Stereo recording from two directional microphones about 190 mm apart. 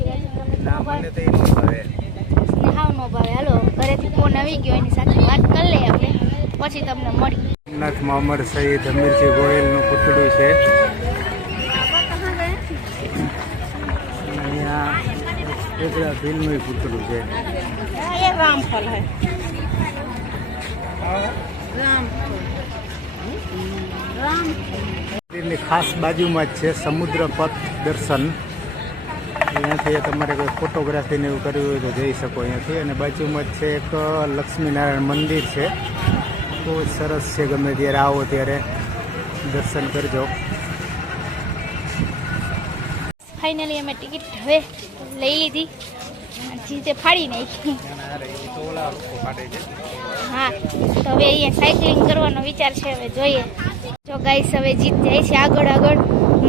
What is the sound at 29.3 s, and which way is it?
Speech, centre (ahead or behind).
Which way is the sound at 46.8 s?
5° left (ahead or behind).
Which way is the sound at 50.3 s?
Centre (ahead or behind).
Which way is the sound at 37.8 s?
10° right (ahead or behind).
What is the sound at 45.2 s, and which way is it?
Speech, centre (ahead or behind).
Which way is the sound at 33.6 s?
15° right (ahead or behind).